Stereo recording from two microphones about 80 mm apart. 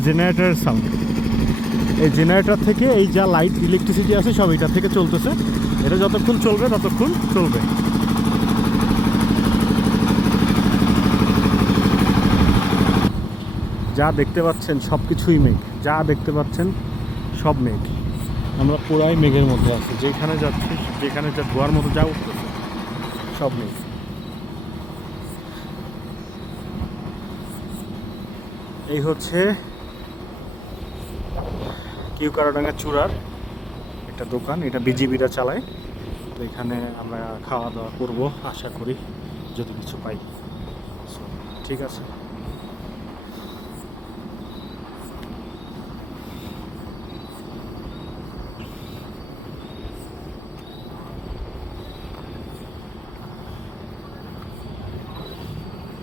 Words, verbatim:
জেনারেটরের সাউন্ড। এই জেনারেটর থেকে এই যা লাইট ইলেকট্রিসিটি আছে সব এটা থেকে চলতেছে। এটা যতক্ষণ চলবে ততক্ষণ চলবে। যা দেখতে পাচ্ছেন সব কিছুই মেঘ, যা দেখতে পাচ্ছেন সব মেঘ। আমরা পুরাই মেঘের মধ্যে আছি, যেখানে যাচ্ছি যেখানে যা ধোয়ার মতো যা উঠতেছে সব মেঘ। এই হচ্ছে কিউকারাডাঙ্গা চূড়ার একটা দোকান, এটা বিজিবিরা চালায়। তো এখানে আমরা খাওয়া দাওয়া করব আশা করি, যদি কিছু পাই। ঠিক আছে,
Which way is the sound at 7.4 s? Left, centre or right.
Left.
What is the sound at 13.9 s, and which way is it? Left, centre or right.
Speech, left.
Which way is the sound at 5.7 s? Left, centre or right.
Left.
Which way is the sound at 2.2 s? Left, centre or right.
Left.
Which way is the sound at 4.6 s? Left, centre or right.
Left.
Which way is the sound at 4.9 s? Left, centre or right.
Left.